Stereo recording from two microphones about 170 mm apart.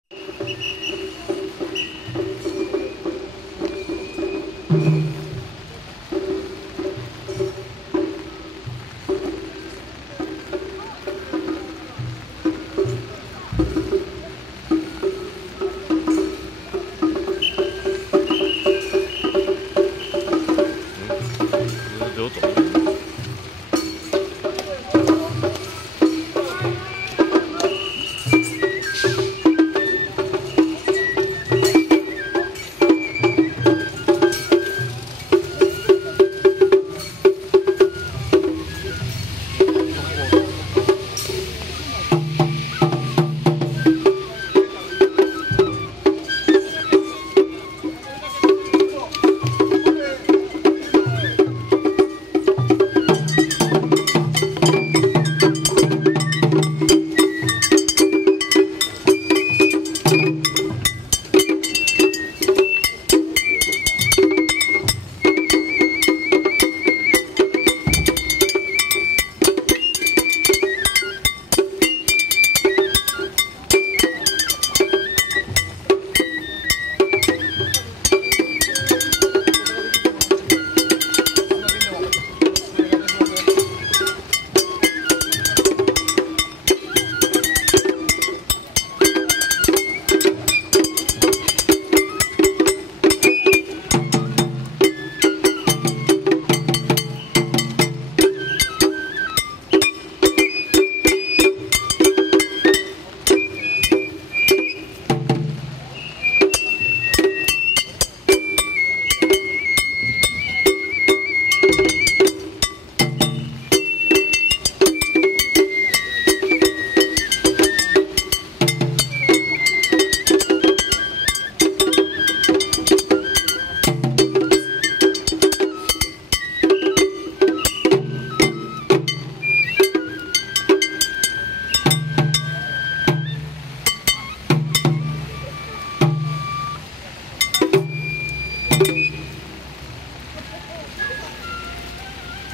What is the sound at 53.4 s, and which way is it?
Cowbell, 50° right (ahead or behind).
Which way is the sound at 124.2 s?
70° right (ahead or behind).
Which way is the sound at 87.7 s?
70° right (ahead or behind).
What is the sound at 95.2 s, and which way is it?
Music, 70° right (ahead or behind).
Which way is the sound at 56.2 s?
50° right (ahead or behind).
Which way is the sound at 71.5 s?
70° right (ahead or behind).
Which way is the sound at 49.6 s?
65° right (ahead or behind).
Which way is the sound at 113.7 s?
75° right (ahead or behind).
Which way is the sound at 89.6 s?
65° right (ahead or behind).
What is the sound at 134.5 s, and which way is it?
Music, 85° right.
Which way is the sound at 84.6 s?
80° right.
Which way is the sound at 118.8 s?
75° right (ahead or behind).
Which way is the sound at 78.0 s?
75° right (ahead or behind).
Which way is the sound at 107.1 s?
70° right (ahead or behind).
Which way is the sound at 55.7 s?
70° right (ahead or behind).